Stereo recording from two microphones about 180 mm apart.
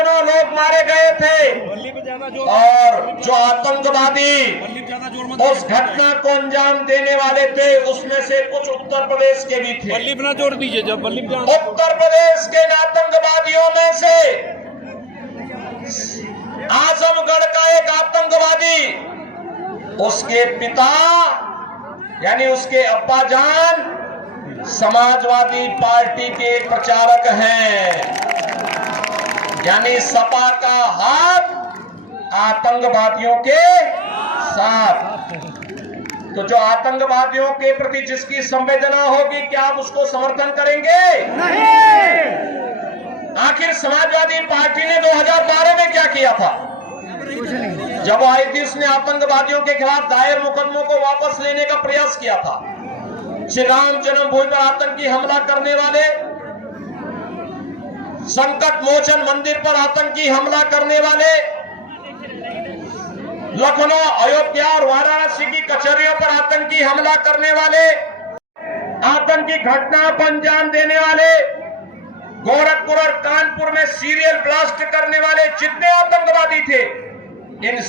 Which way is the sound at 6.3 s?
35° left (ahead or behind).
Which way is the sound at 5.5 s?
60° left (ahead or behind).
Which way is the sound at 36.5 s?
30° left (ahead or behind).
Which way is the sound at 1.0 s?
35° left (ahead or behind).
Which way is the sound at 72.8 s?
30° left (ahead or behind).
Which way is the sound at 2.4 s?
35° left (ahead or behind).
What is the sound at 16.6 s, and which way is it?
A man's voice, 30° left (ahead or behind).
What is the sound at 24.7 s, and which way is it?
Speech, 30° left (ahead or behind).